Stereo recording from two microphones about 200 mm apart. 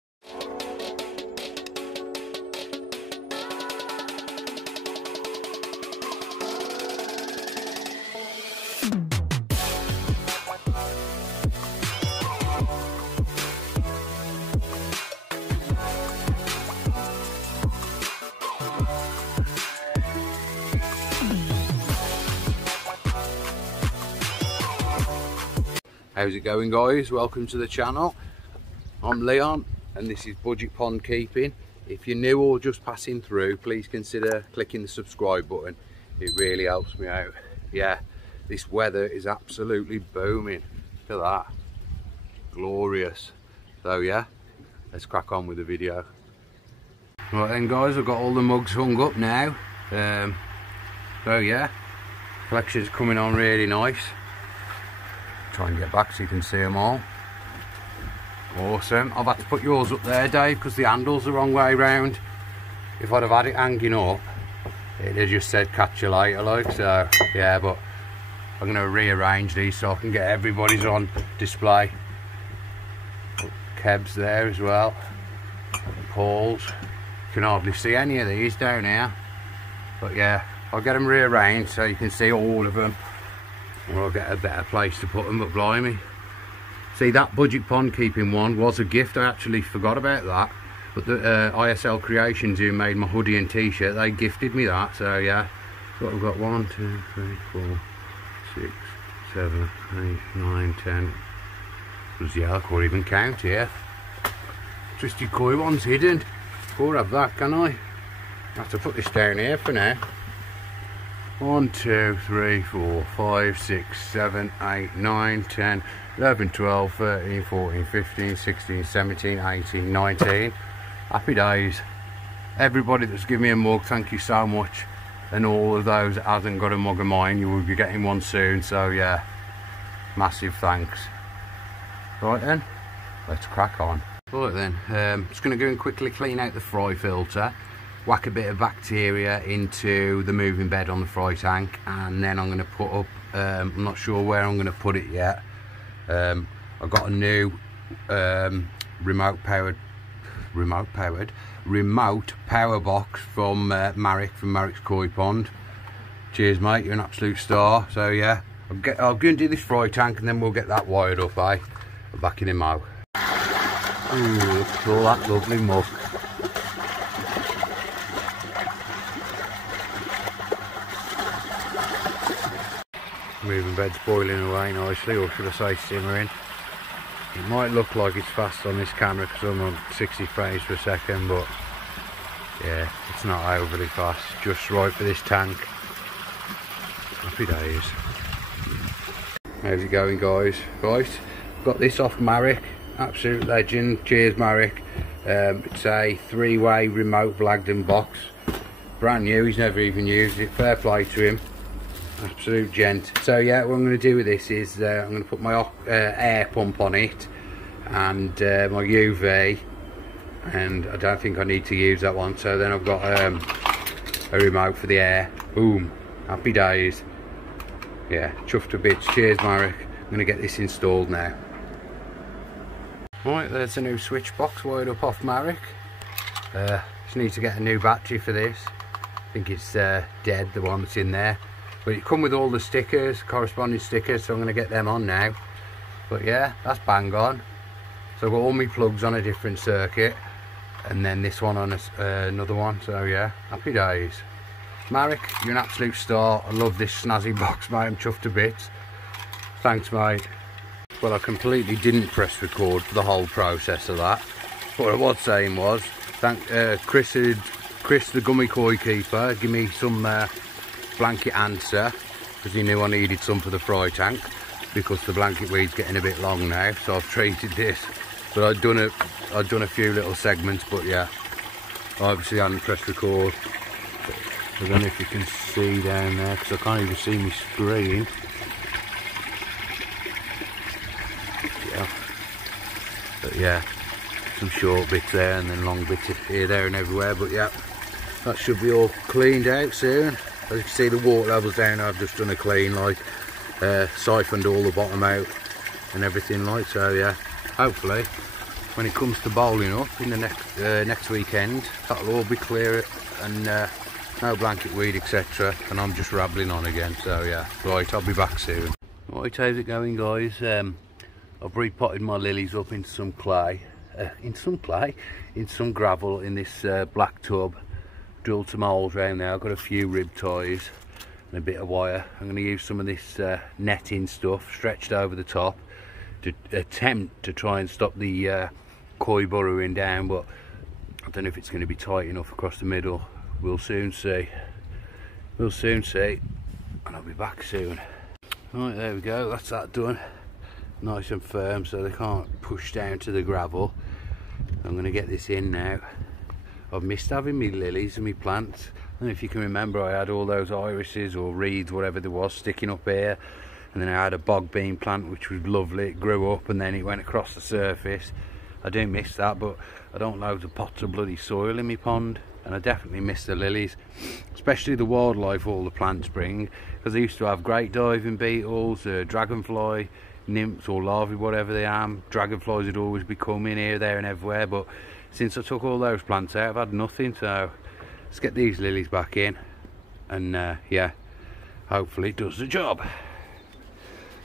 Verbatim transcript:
How's it going, guys? Welcome to the channel. I'm Leon and this is Budget Pond Keeping. If you're new or just passing through, please consider clicking the subscribe button. It really helps me out. Yeah, this weather is absolutely booming. Look at that, glorious. So yeah, let's crack on with the video. Right then, guys, I've got all the mugs hung up now. Um, so yeah, collection's coming on really nice. Try and get back so you can see them all. Awesome. I've had to put yours up there, Dave, because the handle's the wrong way round. If I'd have had it hanging up, it'd have just said catch you later, like. So yeah, but I'm going to rearrange these so I can get everybody's on display. Put Keb's there as well. Paul's. You can hardly see any of these down here, but yeah, I'll get them rearranged so you can see all of them. Or I'll get a better place to put them, but blimey. See, that Budget Pond Keeping one was a gift. I actually forgot about that. But the uh, I S L Creations, who made my hoodie and t-shirt, they gifted me that. So yeah, what we've got one, two, three, four, six, seven, eight, nine, ten. Yeah, I can't even count here. Twisty Koi one's hidden. Can't have that, can I? I have to put this down here for now. one, two, three, four, five, six, seven, eight, nine, ten, eleven, twelve, thirteen, fourteen, fifteen, sixteen, seventeen, eighteen, nineteen. Happy days. Everybody that's given me a mug, thank you so much. And all of those that hasn't got a mug of mine, you will be getting one soon. So yeah, massive thanks. Right then, let's crack on. Right then, um, just going to go and quickly clean out the fry filter. Whack a bit of bacteria into the moving bed on the fry tank, and then I'm going to put up, um, I'm not sure where I'm going to put it yet. um, I've got a new um, remote powered remote powered remote power box from uh, Marek from Marek's Koi Pond. Cheers mate, you're an absolute star. So yeah, I'll, get, I'll go and do this fry tank and then we'll get that wired up. eh? I'm back in the mo. Ooh, look at all that lovely muck. Moving bed's boiling away nicely, or should I say simmering. It might look like it's fast on this camera because I'm on sixty frames per second, but yeah, it's not overly fast, just right for this tank. Happy days. How's it going, guys? Right, got this off Marek, absolute legend. Cheers Marek. Um, it's a three-way remote Blagden box, brand new, he's never even used it. Fair play to him. Absolute gent. So yeah, what I'm going to do with this is uh, I'm going to put my uh, air pump on it, and uh, my U V, and I don't think I need to use that one. So then I've got um, a remote for the air. Boom, happy days. Yeah, chuffed a bit. Cheers, Marek. I'm going to get this installed now. Right, there's a new switch box wired up off Marek. Uh, just need to get a new battery for this. I think it's uh, dead, the one that's in there. But it come with all the stickers, corresponding stickers, so I'm going to get them on now. But yeah, that's bang on. So I've got all my plugs on a different circuit, and then this one on a, uh, another one. So yeah, happy days. Marek, you're an absolute star. I love this snazzy box, mate. I'm chuffed to bits. Thanks, mate. Well, I completely didn't press record for the whole process of that. What I was saying was, thank uh, Chris, had, Chris the gummy koi keeper, give me some uh, blanket answer, because he knew I needed some for the fry tank, because the blanket weed's getting a bit long now. So I've treated this, but I'd done a, I'd done a few little segments, but yeah, obviously I hadn't pressed record. I don't know if you can see down there, because I can't even see my screen. Yeah. But yeah, some short bits there and then long bits here, there and everywhere. But yeah, that should be all cleaned out soon. As you can see, the water levels down, I've just done a clean, like uh, siphoned all the bottom out and everything, like. So yeah, hopefully when it comes to bowling up in the next uh, next weekend, that'll all be clear and uh, no blanket weed, etc. And I'm just rambling on again. So yeah, right, I'll be back soon. Right, how's it going, guys? Um, I've repotted my lilies up into some clay, uh, into some clay, into some gravel in this uh, black tub. Drilled some holes around there. I've got a few rib ties and a bit of wire. I'm going to use some of this uh, netting stuff stretched over the top to attempt to try and stop the uh, koi burrowing down, but I don't know if it's going to be tight enough across the middle. We'll soon see. We'll soon see, and I'll be back soon. Right, there we go. That's that done. Nice and firm, so they can't push down to the gravel. I'm going to get this in now. I've missed having me lilies and me plants. I don't know if you can remember, I had all those irises or reeds, whatever there was, sticking up here. And then I had a bog bean plant, which was lovely. It grew up and then it went across the surface. I do miss that, but I don't loads of pots of bloody soil in my pond. And I definitely miss the lilies, especially the wildlife all the plants bring. Because I used to have great diving beetles, uh, dragonfly, nymphs or larvae, whatever they are. Dragonflies would always be coming here, there and everywhere. But since I took all those plants out, I've had nothing. So let's get these lilies back in, and uh, yeah, hopefully it does the job.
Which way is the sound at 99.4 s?
Centre (ahead or behind).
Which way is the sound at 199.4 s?
25° left (ahead or behind).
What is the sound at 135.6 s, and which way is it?
Speech, centre (ahead or behind).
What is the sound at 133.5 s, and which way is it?
Speech, centre (ahead or behind).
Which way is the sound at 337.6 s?
Centre (ahead or behind).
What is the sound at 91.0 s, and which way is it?
Speech, 5° right (ahead or behind).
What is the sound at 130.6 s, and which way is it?
Speech, 10° left (ahead or behind).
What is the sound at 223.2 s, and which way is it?
Speech, 5° left (ahead or behind).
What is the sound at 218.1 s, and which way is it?
Speech, 5° left (ahead or behind).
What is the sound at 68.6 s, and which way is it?
Speech, 5° left (ahead or behind).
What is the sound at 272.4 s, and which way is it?
Speech, 15° left (ahead or behind).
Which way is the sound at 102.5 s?
5° right (ahead or behind).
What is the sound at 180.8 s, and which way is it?
Speech, centre (ahead or behind).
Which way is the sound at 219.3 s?
10° right (ahead or behind).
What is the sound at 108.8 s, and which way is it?
Speech, centre (ahead or behind).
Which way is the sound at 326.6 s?
10° left (ahead or behind).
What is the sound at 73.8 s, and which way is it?
Speech, 5° left (ahead or behind).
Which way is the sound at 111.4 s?
5° right (ahead or behind).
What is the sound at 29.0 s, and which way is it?
Speech, centre (ahead or behind).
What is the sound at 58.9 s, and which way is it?
Speech, 5° left (ahead or behind).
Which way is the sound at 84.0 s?
5° right (ahead or behind).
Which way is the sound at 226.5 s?
5° left (ahead or behind).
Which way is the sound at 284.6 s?
Centre (ahead or behind).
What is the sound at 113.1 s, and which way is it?
Speech, 5° right (ahead or behind).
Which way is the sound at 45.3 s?
Centre (ahead or behind).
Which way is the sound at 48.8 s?
20° left (ahead or behind).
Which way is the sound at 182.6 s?
5° left (ahead or behind).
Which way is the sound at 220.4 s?
15° left (ahead or behind).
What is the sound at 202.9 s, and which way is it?
Speech, 20° left (ahead or behind).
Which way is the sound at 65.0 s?
15° left (ahead or behind).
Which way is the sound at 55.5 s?
15° left (ahead or behind).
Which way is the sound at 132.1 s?
10° left (ahead or behind).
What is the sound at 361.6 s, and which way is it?
Speech, centre (ahead or behind).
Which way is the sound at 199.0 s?
5° left (ahead or behind).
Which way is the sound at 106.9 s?
Centre (ahead or behind).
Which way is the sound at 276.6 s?
Centre (ahead or behind).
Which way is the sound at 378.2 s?
5° left (ahead or behind).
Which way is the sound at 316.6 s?
15° left (ahead or behind).